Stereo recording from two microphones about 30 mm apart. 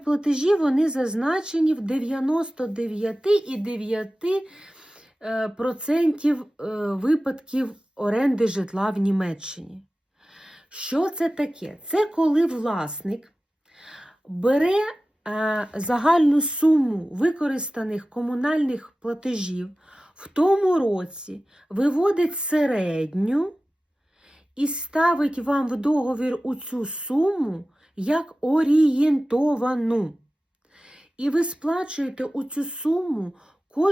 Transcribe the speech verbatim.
Платежі, вони зазначені в дев'яносто дев'ять цілих дев'ять десятих відсотка випадків оренди житла в Німеччині. Що це таке? Це коли власник бере е, загальну суму використаних комунальних платежів в тому році, виводить середню і ставить вам в договір у цю суму як орієнтовану. І ви сплачуєте у цю суму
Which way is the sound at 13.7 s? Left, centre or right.
Right.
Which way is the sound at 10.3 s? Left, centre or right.
Centre.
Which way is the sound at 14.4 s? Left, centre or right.
Right.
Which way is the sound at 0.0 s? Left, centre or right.
Right.